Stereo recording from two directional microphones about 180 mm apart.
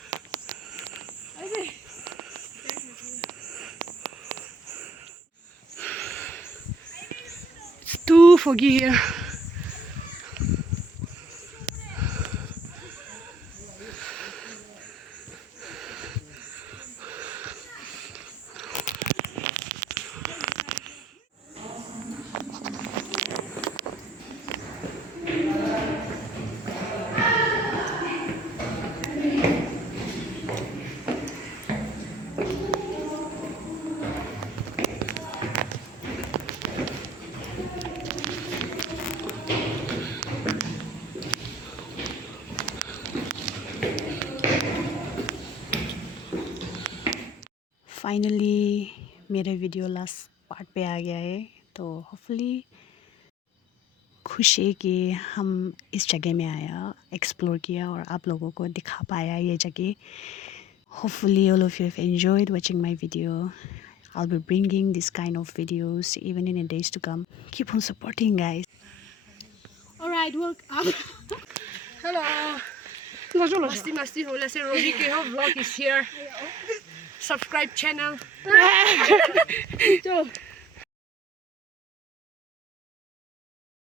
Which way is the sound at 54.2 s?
40° left (ahead or behind).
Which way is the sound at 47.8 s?
30° left (ahead or behind).